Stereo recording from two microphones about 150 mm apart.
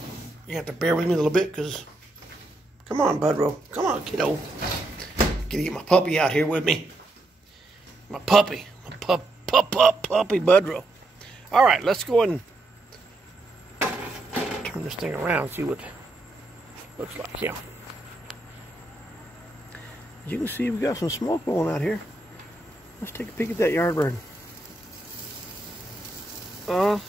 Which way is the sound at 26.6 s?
Centre (ahead or behind).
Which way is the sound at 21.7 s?
5° left (ahead or behind).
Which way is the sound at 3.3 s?
15° right (ahead or behind).